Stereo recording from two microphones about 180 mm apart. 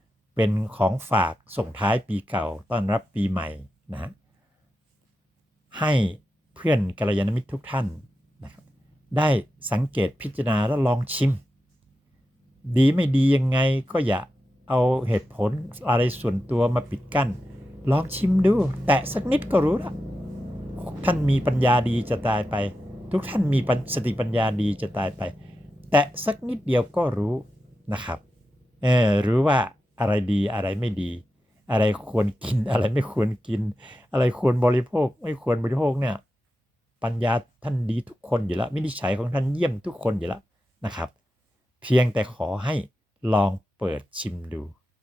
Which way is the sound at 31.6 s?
25° right (ahead or behind).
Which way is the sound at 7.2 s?
10° right (ahead or behind).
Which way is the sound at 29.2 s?
5° right (ahead or behind).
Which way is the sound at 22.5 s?
10° right (ahead or behind).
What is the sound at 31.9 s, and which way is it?
Speech, 10° right (ahead or behind).